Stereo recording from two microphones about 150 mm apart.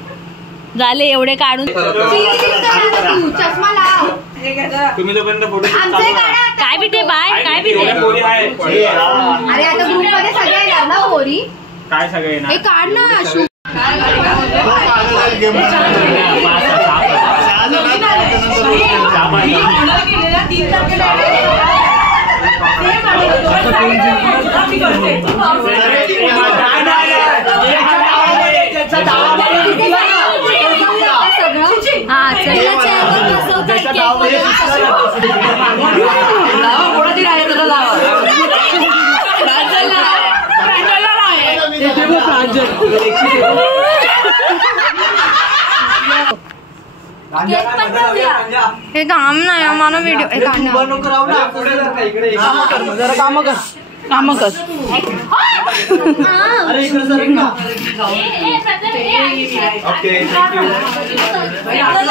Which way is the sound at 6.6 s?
Centre (ahead or behind).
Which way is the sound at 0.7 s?
Centre (ahead or behind).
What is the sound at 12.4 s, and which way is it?
A child's voice, 60° left (ahead or behind).